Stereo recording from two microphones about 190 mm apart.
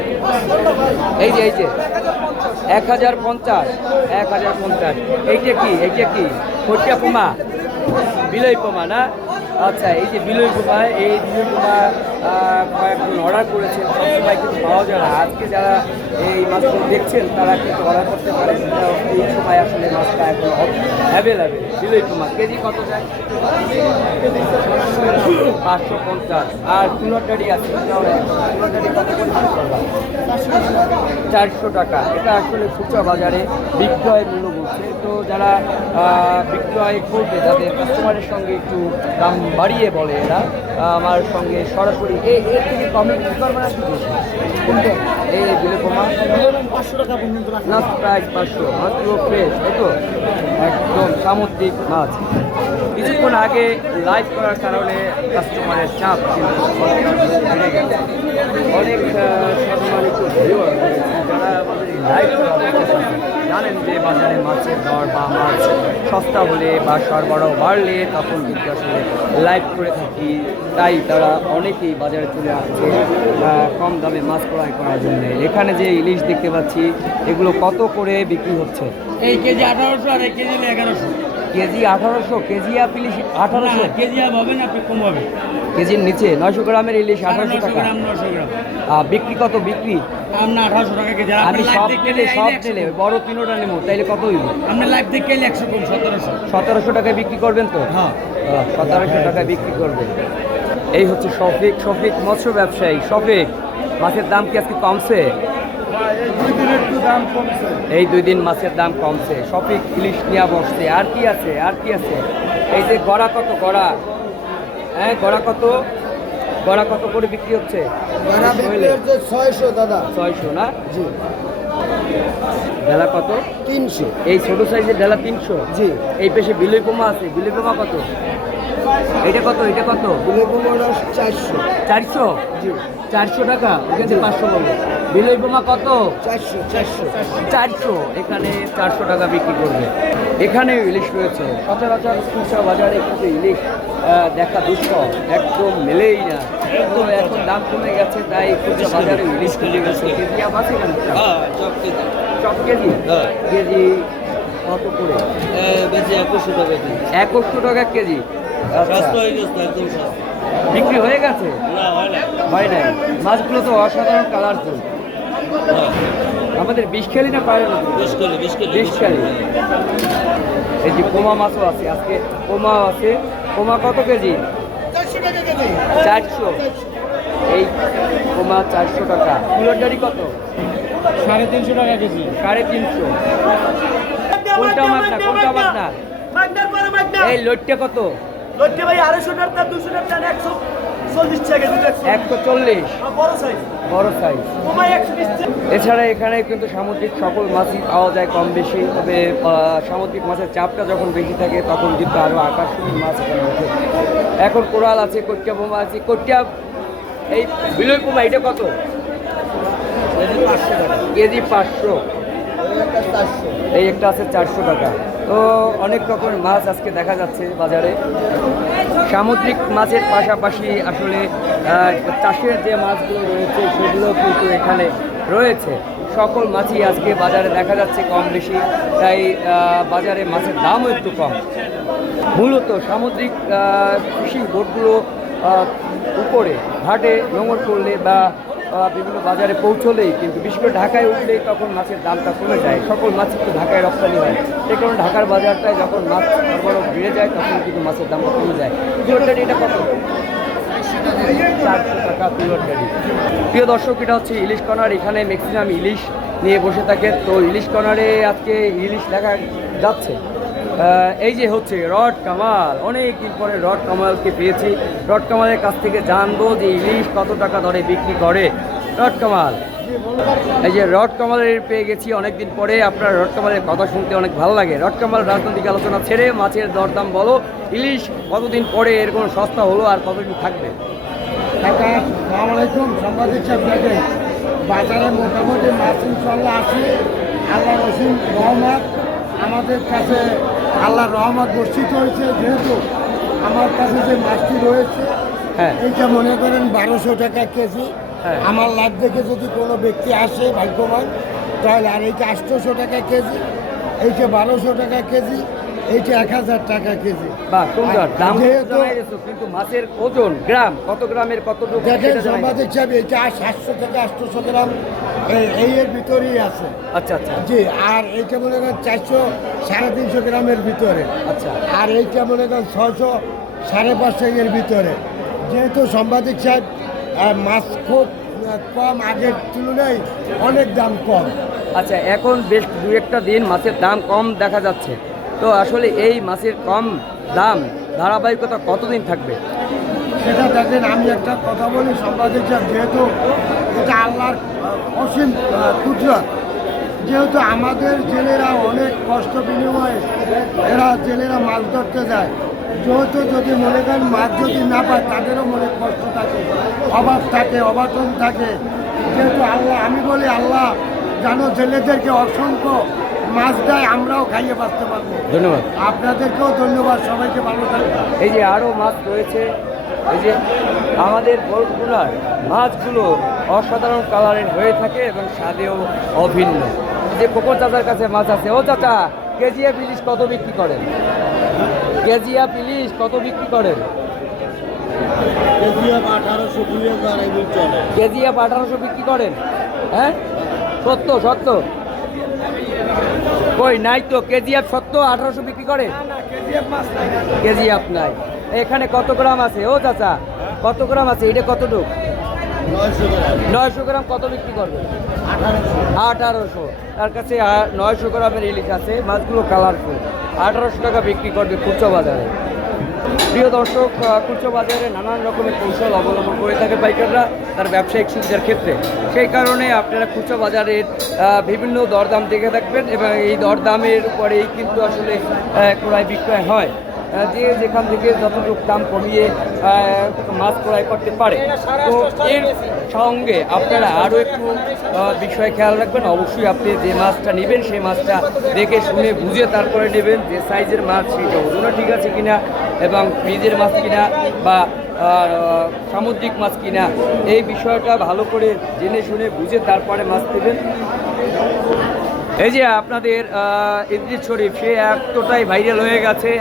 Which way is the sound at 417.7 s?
Centre (ahead or behind).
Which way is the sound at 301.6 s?
40° left (ahead or behind).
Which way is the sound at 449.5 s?
10° left (ahead or behind).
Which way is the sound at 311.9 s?
45° left (ahead or behind).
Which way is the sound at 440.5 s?
10° right (ahead or behind).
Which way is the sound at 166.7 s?
10° left (ahead or behind).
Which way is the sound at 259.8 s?
10° left (ahead or behind).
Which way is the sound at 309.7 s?
5° left (ahead or behind).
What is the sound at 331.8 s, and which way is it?
Speech, 10° left (ahead or behind).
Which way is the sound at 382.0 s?
20° left (ahead or behind).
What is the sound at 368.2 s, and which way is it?
Speech, 10° left (ahead or behind).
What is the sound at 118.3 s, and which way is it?
Speech, 50° right (ahead or behind).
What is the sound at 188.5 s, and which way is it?
A man's voice, 10° right (ahead or behind).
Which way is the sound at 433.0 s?
Centre (ahead or behind).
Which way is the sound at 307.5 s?
10° left (ahead or behind).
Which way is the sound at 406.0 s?
15° left (ahead or behind).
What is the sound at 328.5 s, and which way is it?
Speech, 55° left (ahead or behind).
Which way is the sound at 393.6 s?
10° left (ahead or behind).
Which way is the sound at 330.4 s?
50° left (ahead or behind).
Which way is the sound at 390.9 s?
15° left (ahead or behind).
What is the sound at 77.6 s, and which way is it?
Speech, centre (ahead or behind).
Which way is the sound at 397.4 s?
15° left (ahead or behind).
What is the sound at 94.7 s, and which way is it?
A man's voice, 55° right (ahead or behind).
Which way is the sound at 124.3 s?
5° right (ahead or behind).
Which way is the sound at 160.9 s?
5° left (ahead or behind).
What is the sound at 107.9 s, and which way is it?
Speech, 5° right (ahead or behind).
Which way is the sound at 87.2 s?
45° right (ahead or behind).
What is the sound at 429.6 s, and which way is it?
Speech, 10° left (ahead or behind).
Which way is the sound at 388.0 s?
30° left (ahead or behind).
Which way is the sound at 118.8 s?
30° right (ahead or behind).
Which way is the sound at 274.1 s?
5° left (ahead or behind).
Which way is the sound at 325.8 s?
45° left (ahead or behind).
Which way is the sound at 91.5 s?
55° right (ahead or behind).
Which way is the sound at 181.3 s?
45° left (ahead or behind).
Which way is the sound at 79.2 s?
50° right (ahead or behind).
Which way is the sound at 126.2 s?
5° right (ahead or behind).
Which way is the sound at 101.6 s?
10° right (ahead or behind).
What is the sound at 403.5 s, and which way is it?
Speech, 15° left (ahead or behind).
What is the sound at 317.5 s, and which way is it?
Speech, 55° left (ahead or behind).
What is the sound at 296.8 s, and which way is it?
A man's voice, 55° left (ahead or behind).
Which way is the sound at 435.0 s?
Centre (ahead or behind).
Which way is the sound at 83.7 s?
45° right (ahead or behind).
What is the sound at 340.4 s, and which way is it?
Speech, 5° right (ahead or behind).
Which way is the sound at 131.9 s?
10° right (ahead or behind).